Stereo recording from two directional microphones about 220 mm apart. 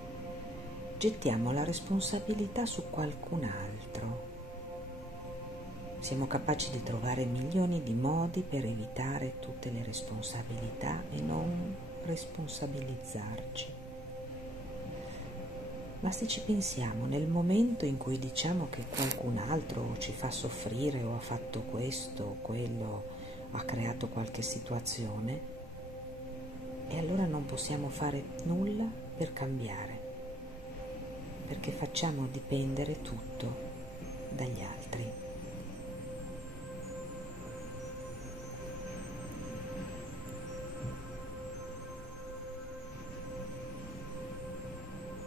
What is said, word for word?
gettiamo la responsabilità su qualcun altro. Siamo capaci di trovare milioni di modi per evitare tutte le responsabilità e non responsabilizzarci. Ma se ci pensiamo, nel momento in cui diciamo che qualcun altro ci fa soffrire o ha fatto questo o quello, ha creato qualche situazione, e allora non possiamo fare nulla per cambiare, perché facciamo dipendere tutto dagli altri.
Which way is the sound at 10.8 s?
30° right (ahead or behind).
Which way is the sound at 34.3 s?
30° right (ahead or behind).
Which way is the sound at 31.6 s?
30° right (ahead or behind).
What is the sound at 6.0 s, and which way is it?
Speech, 30° right (ahead or behind).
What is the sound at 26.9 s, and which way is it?
Speech, 30° right (ahead or behind).